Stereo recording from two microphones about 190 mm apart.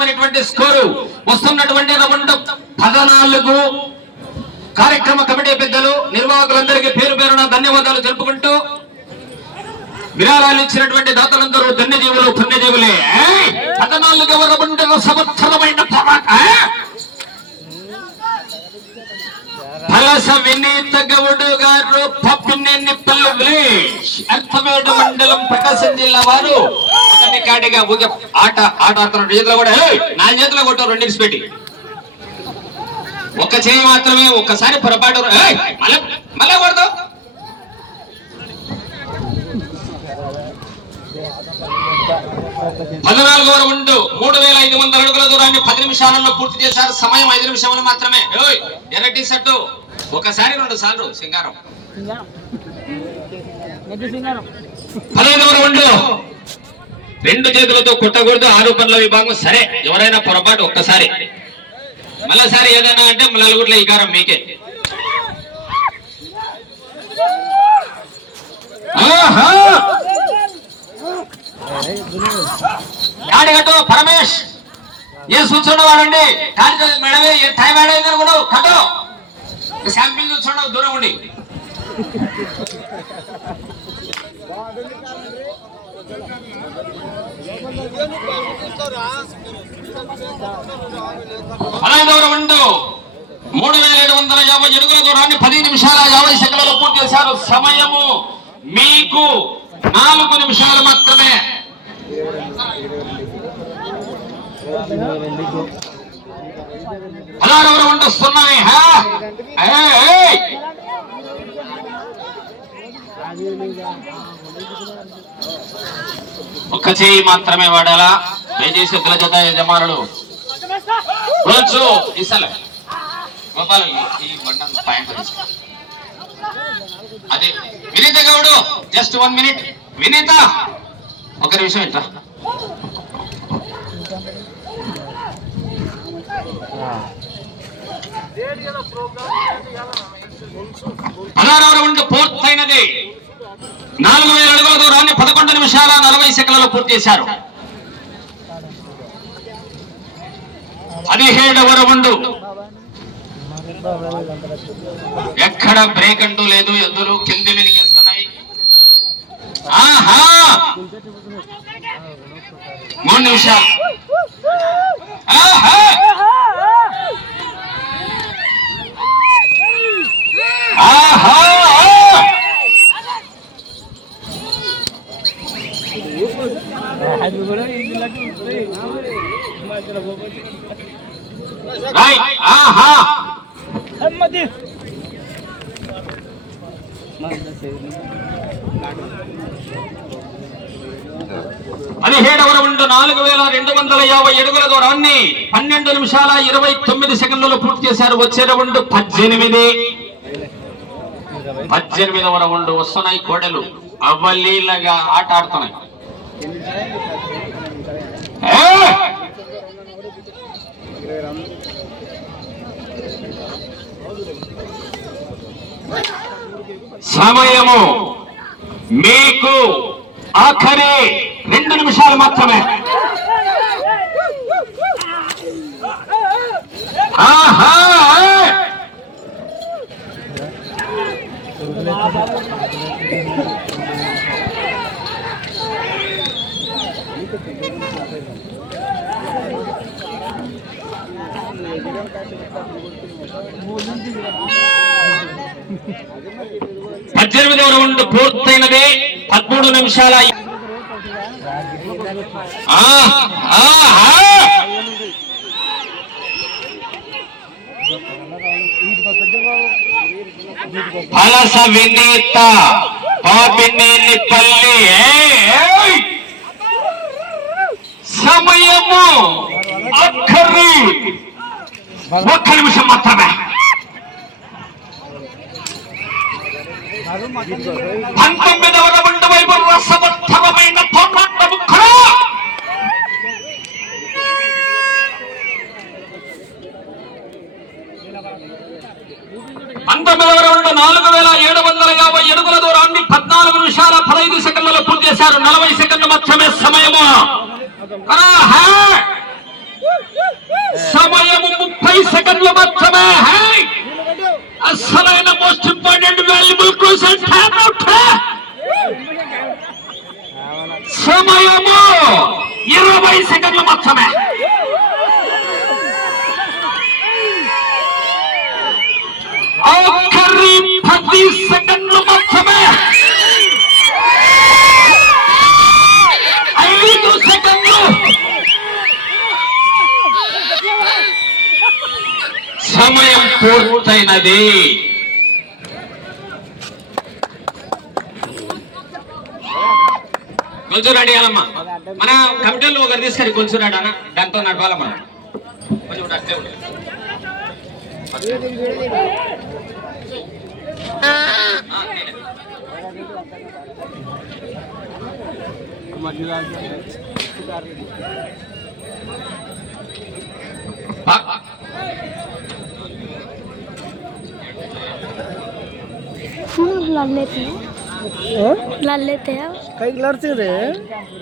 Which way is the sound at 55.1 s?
60° left (ahead or behind).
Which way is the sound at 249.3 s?
60° left (ahead or behind).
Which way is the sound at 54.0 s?
15° right (ahead or behind).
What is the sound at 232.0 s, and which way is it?
Speech, 35° right (ahead or behind).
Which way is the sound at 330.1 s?
25° right (ahead or behind).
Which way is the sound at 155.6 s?
55° left (ahead or behind).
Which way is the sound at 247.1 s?
60° left (ahead or behind).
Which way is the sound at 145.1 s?
65° left (ahead or behind).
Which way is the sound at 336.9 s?
20° right (ahead or behind).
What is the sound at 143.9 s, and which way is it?
A man's voice, 60° left (ahead or behind).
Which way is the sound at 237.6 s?
50° left (ahead or behind).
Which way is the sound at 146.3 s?
65° left (ahead or behind).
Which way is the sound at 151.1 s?
55° left (ahead or behind).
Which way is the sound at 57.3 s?
65° left (ahead or behind).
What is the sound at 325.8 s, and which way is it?
Crowd, 35° right (ahead or behind).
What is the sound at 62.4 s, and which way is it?
A man's voice, 50° left (ahead or behind).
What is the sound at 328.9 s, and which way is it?
Crowd, 15° left (ahead or behind).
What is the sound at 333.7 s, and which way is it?
A man's voice, 55° left (ahead or behind).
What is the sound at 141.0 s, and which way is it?
Pig, 60° left (ahead or behind).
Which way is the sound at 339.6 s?
20° right (ahead or behind).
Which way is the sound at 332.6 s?
55° left (ahead or behind).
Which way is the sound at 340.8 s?
45° left (ahead or behind).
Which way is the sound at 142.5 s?
65° left (ahead or behind).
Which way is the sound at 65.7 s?
5° right (ahead or behind).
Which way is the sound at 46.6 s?
60° left (ahead or behind).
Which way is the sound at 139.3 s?
5° right (ahead or behind).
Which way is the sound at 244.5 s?
55° left (ahead or behind).